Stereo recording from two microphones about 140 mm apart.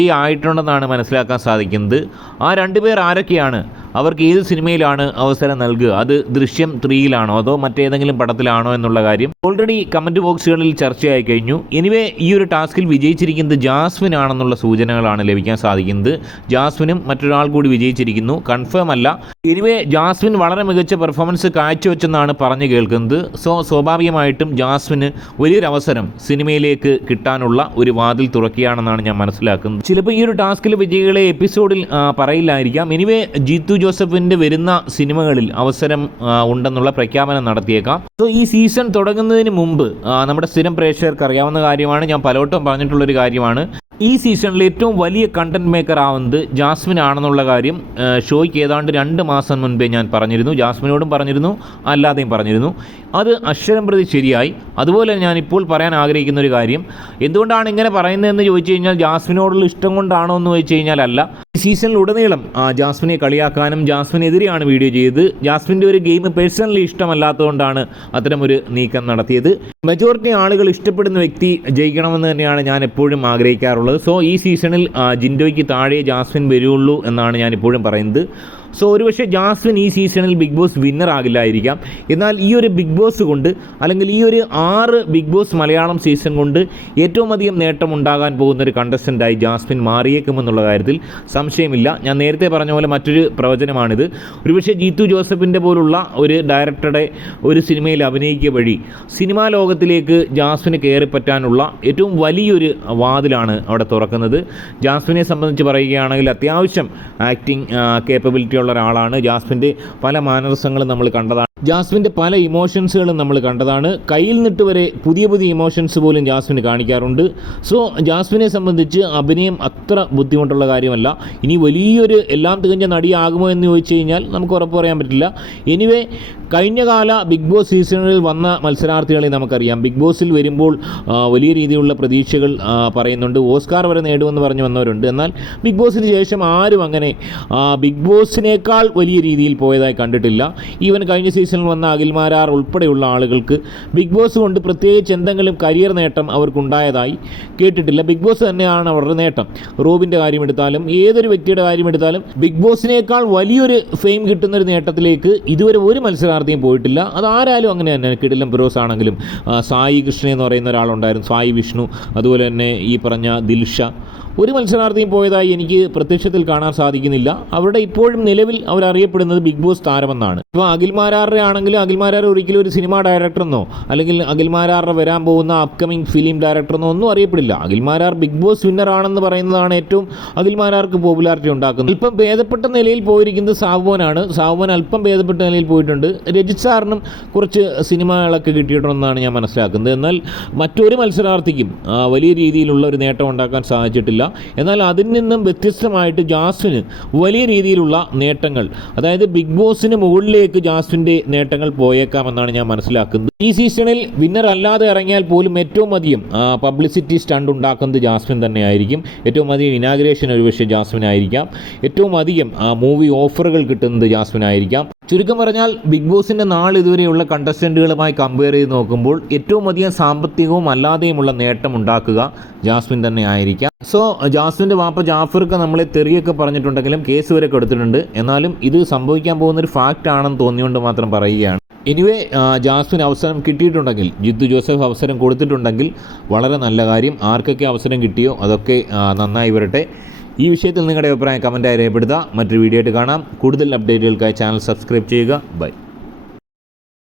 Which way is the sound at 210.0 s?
30° right (ahead or behind).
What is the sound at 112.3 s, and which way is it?
Speech, 30° right (ahead or behind).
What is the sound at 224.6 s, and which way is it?
Speech, 20° right (ahead or behind).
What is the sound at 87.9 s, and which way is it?
Speech, 5° right (ahead or behind).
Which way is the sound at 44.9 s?
15° right (ahead or behind).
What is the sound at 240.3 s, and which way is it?
Speech, 35° right (ahead or behind).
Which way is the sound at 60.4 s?
10° right (ahead or behind).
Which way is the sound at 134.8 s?
30° right (ahead or behind).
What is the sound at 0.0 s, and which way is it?
Speech, 5° right (ahead or behind).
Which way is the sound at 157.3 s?
30° right (ahead or behind).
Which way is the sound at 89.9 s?
20° right (ahead or behind).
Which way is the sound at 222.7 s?
35° right (ahead or behind).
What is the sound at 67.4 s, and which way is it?
Speech, 15° right (ahead or behind).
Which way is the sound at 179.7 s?
30° right (ahead or behind).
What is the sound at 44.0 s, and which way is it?
Speech, 20° right (ahead or behind).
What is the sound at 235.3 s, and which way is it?
Speech, 20° right (ahead or behind).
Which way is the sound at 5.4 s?
20° right (ahead or behind).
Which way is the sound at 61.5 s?
30° right (ahead or behind).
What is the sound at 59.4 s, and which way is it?
A man's voice, 30° right (ahead or behind).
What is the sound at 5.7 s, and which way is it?
Speech, 5° right (ahead or behind).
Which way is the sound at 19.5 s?
15° right (ahead or behind).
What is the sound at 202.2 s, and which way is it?
Speech, 40° right (ahead or behind).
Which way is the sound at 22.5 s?
5° right (ahead or behind).